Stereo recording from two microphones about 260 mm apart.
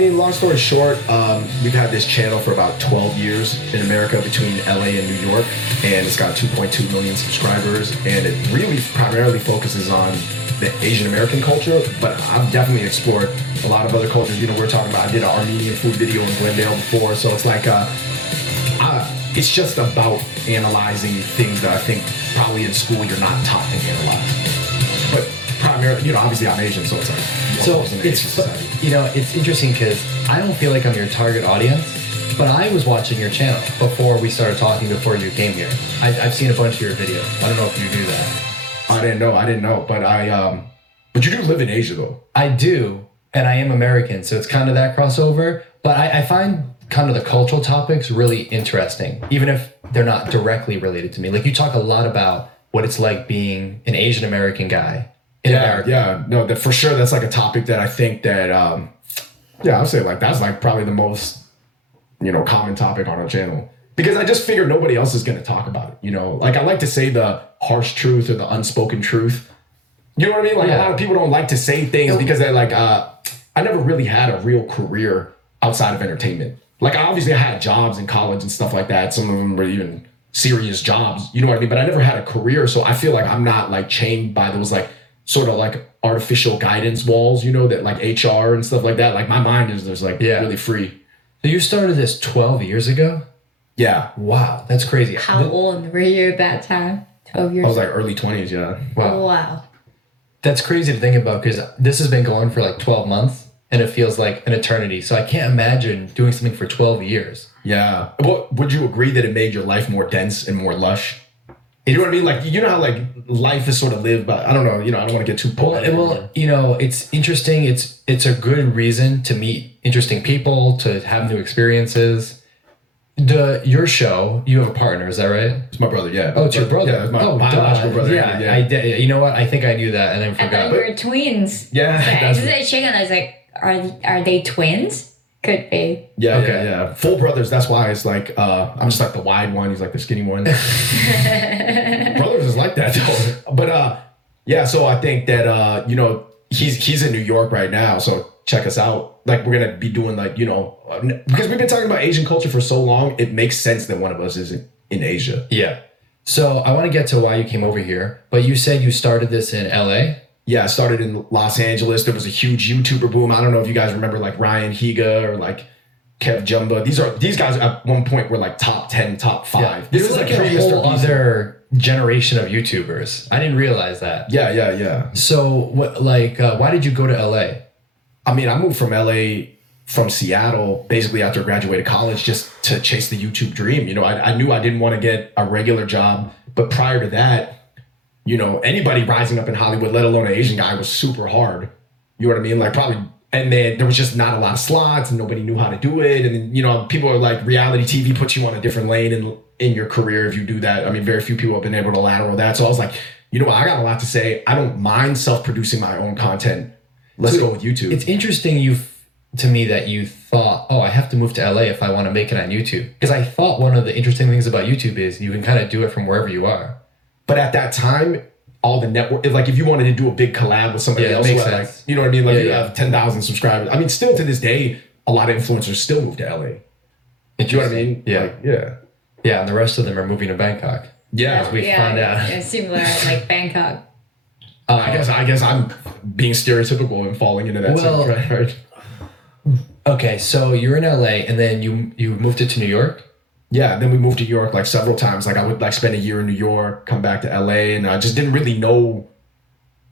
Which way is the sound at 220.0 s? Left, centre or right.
Left.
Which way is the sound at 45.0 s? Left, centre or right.
Left.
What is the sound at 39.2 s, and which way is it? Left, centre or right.
Speech, left.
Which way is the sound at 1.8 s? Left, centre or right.
Left.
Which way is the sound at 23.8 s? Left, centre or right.
Left.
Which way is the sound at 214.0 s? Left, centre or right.
Left.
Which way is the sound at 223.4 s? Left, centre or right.
Left.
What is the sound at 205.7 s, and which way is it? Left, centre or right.
Speech, left.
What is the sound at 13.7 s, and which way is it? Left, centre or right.
Speech, left.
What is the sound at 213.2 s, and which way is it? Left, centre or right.
Speech, left.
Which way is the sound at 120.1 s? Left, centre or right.
Left.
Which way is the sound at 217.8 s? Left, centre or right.
Left.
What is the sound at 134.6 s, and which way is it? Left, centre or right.
Speech, left.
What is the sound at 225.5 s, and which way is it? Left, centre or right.
Speech, left.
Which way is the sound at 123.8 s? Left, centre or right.
Left.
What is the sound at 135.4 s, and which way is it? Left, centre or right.
Speech, centre.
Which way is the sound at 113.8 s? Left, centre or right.
Left.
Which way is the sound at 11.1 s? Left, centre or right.
Left.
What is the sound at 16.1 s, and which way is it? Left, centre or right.
Speech, left.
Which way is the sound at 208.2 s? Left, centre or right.
Left.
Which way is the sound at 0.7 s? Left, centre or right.
Left.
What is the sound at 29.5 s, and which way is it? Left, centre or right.
Speech, left.